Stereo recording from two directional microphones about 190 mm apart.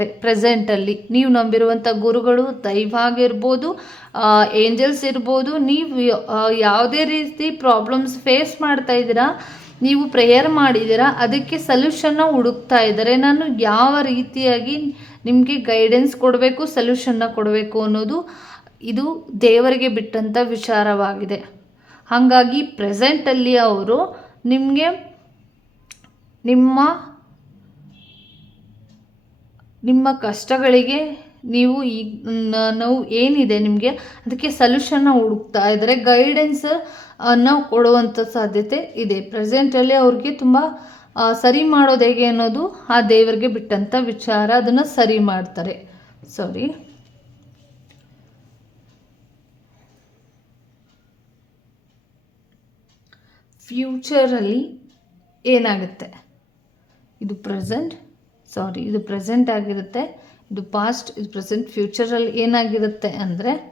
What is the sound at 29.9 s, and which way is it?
A woman's voice, 5° left (ahead or behind).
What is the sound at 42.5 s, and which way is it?
A woman's voice, 10° left (ahead or behind).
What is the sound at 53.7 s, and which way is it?
A woman's voice, 20° left (ahead or behind).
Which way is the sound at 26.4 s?
5° left (ahead or behind).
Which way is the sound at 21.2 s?
5° right (ahead or behind).